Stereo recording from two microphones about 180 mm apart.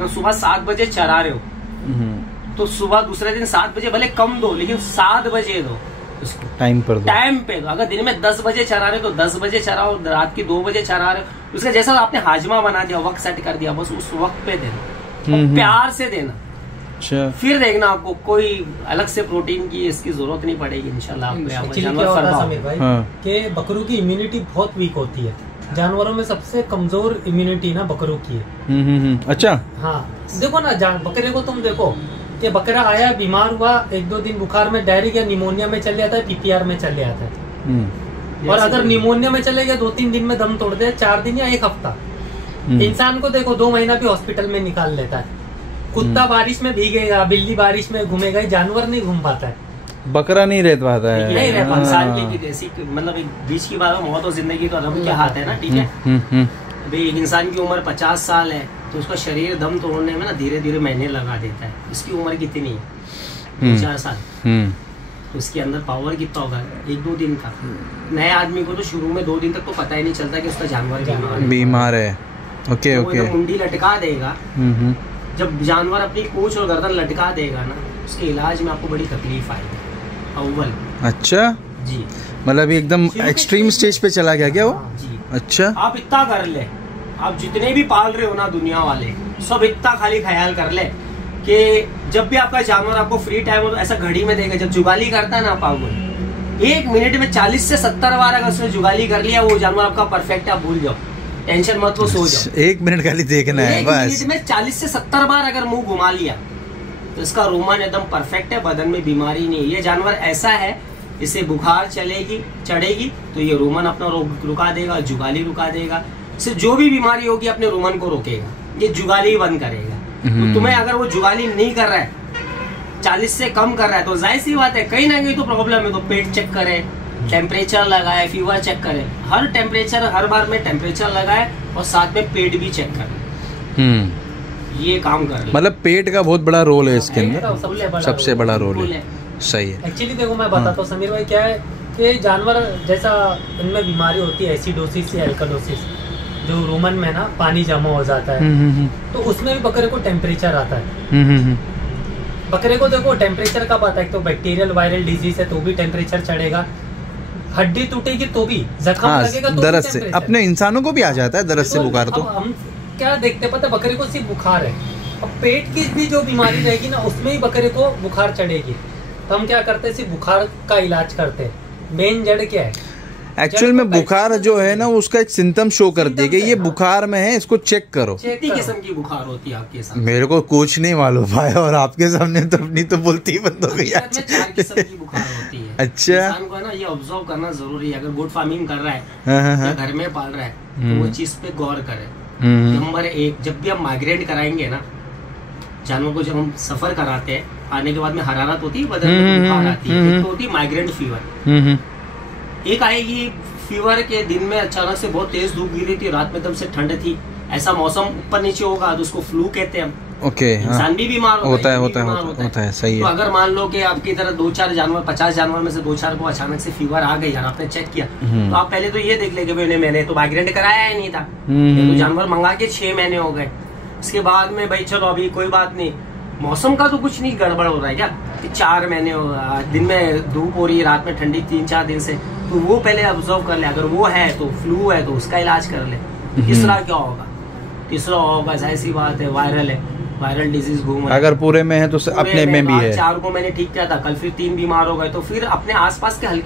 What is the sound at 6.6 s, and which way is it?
Speech, 5° right (ahead or behind).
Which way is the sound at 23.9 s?
20° right (ahead or behind).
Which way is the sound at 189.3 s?
10° right (ahead or behind).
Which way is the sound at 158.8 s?
15° right (ahead or behind).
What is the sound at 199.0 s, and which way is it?
Speech, 10° right (ahead or behind).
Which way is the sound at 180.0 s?
20° right (ahead or behind).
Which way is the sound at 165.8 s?
15° right (ahead or behind).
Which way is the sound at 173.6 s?
15° right (ahead or behind).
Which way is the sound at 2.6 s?
10° left (ahead or behind).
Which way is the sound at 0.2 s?
10° left (ahead or behind).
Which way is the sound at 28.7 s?
10° right (ahead or behind).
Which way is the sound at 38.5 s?
15° right (ahead or behind).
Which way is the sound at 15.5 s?
10° left (ahead or behind).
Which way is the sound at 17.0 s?
5° right (ahead or behind).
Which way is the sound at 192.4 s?
10° right (ahead or behind).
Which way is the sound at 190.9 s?
5° right (ahead or behind).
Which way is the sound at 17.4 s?
10° left (ahead or behind).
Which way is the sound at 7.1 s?
10° left (ahead or behind).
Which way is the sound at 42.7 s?
15° right (ahead or behind).